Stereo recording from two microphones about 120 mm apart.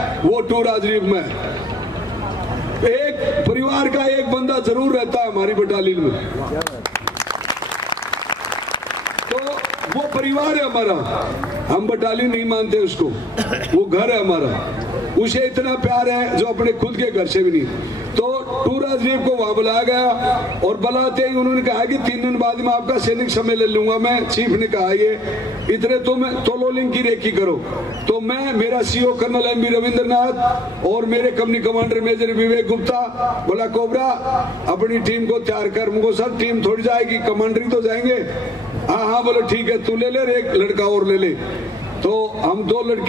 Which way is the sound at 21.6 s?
25° right (ahead or behind).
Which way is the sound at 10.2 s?
30° right (ahead or behind).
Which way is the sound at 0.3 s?
30° right (ahead or behind).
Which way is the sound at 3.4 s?
30° right (ahead or behind).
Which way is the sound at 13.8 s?
30° right (ahead or behind).